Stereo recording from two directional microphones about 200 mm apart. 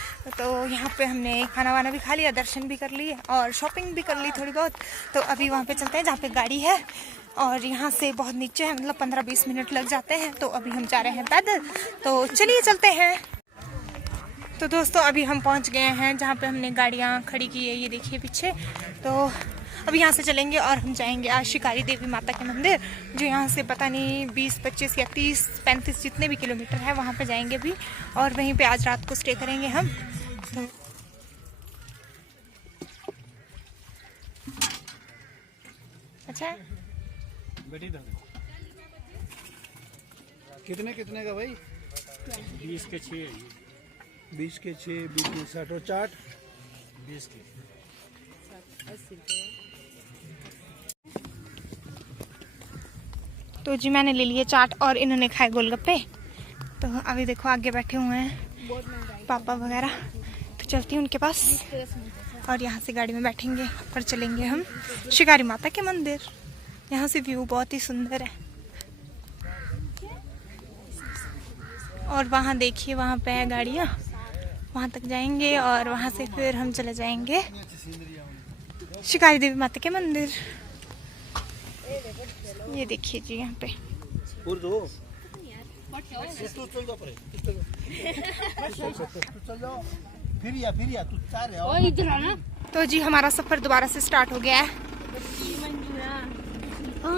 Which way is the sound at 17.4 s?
25° left (ahead or behind).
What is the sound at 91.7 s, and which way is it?
Speech, 40° right (ahead or behind).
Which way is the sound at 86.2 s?
45° left (ahead or behind).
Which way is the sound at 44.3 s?
35° right (ahead or behind).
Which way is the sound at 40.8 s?
30° right (ahead or behind).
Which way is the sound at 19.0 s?
Centre (ahead or behind).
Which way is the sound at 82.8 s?
5° left (ahead or behind).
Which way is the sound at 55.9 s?
5° left (ahead or behind).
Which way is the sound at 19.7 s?
Centre (ahead or behind).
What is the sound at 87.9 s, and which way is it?
Speech, 65° left (ahead or behind).